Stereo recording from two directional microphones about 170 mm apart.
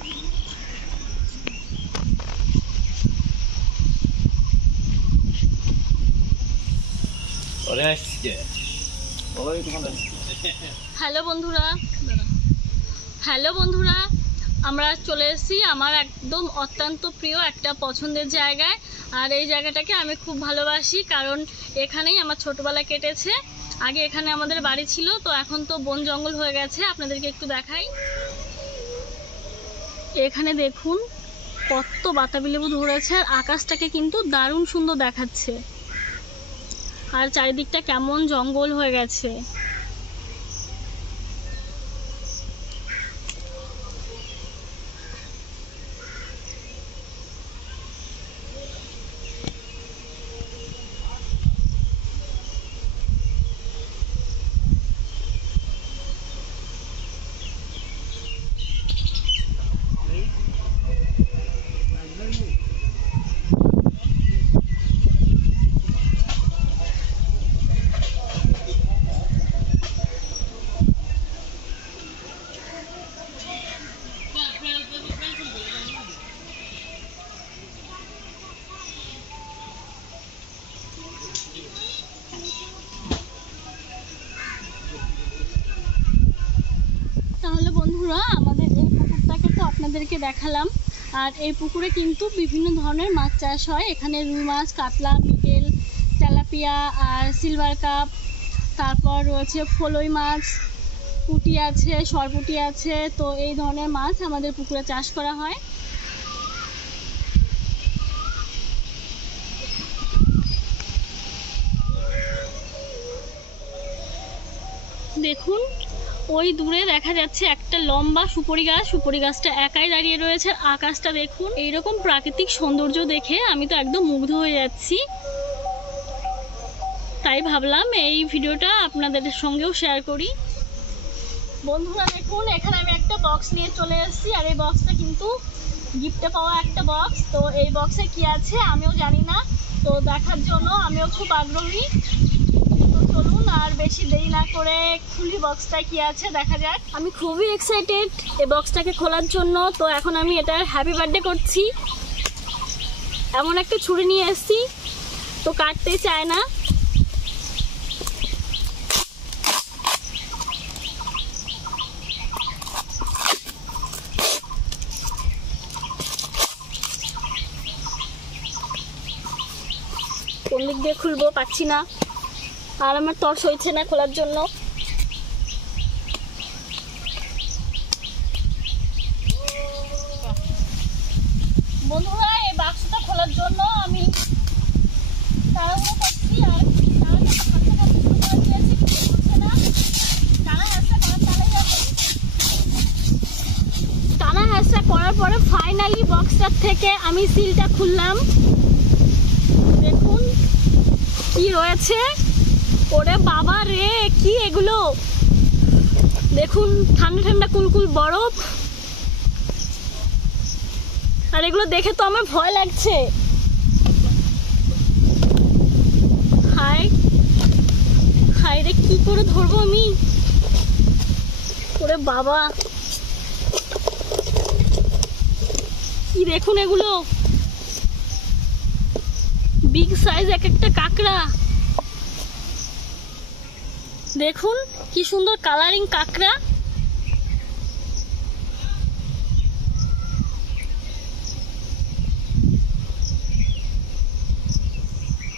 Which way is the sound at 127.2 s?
40° left (ahead or behind).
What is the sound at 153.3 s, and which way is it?
Speech, 5° right (ahead or behind).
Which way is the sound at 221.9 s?
15° left (ahead or behind).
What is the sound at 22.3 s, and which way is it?
Speech, 10° left (ahead or behind).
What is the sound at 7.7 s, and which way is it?
Speech, 60° left (ahead or behind).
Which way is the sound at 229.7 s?
5° right (ahead or behind).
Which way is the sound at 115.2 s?
30° left (ahead or behind).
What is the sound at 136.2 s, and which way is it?
Speech, 20° right (ahead or behind).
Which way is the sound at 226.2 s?
5° right (ahead or behind).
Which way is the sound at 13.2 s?
10° left (ahead or behind).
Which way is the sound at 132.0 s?
15° right (ahead or behind).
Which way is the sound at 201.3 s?
Centre (ahead or behind).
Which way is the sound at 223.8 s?
25° right (ahead or behind).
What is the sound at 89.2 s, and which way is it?
Speech, 5° left (ahead or behind).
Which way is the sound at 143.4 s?
20° right (ahead or behind).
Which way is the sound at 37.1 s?
30° left (ahead or behind).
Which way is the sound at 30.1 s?
20° left (ahead or behind).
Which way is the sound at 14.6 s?
10° left (ahead or behind).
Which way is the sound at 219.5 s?
20° right (ahead or behind).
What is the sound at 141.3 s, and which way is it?
Speech, 20° right (ahead or behind).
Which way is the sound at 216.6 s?
10° left (ahead or behind).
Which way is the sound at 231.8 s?
20° right (ahead or behind).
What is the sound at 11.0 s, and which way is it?
A woman's voice, 5° left (ahead or behind).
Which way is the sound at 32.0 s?
20° left (ahead or behind).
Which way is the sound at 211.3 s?
5° left (ahead or behind).